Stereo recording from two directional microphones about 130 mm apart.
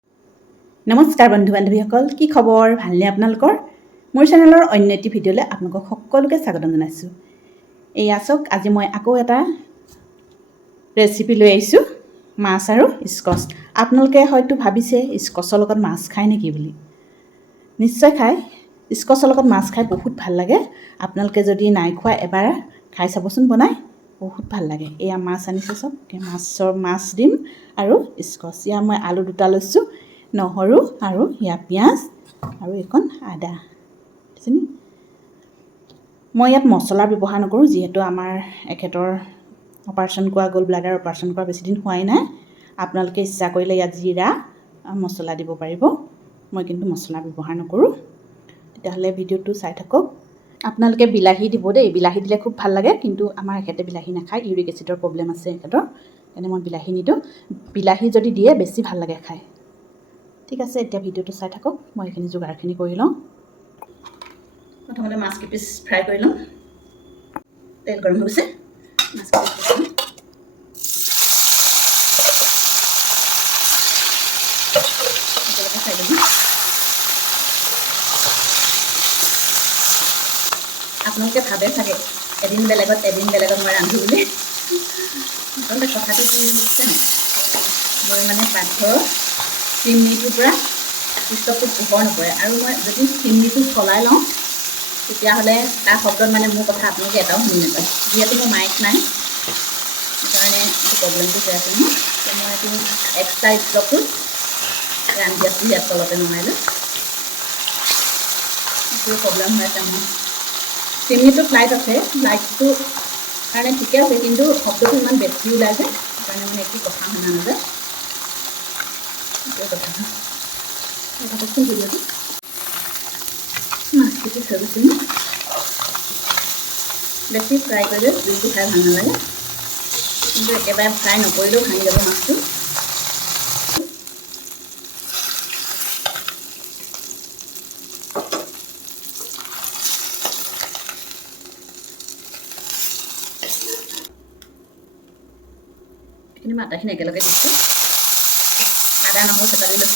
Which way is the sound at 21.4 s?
25° right (ahead or behind).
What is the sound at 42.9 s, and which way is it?
A woman's voice, 20° right (ahead or behind).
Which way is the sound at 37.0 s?
25° right (ahead or behind).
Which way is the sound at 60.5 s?
15° right (ahead or behind).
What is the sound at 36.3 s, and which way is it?
A woman's voice, 20° right (ahead or behind).